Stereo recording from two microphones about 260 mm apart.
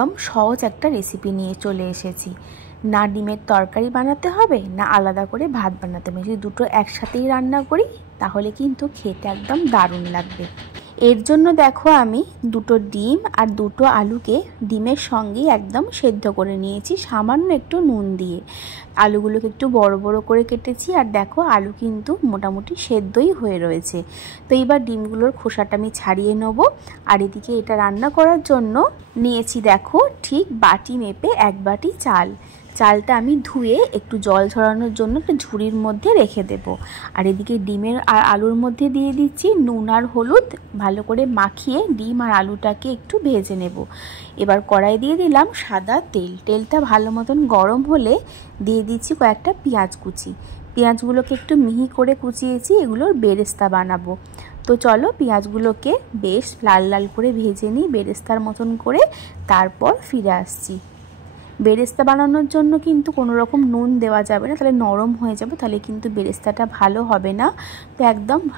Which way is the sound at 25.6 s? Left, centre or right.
Right.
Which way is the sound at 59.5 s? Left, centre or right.
Right.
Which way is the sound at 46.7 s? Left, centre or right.
Right.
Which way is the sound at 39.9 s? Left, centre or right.
Right.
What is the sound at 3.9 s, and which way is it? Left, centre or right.
A woman's voice, right.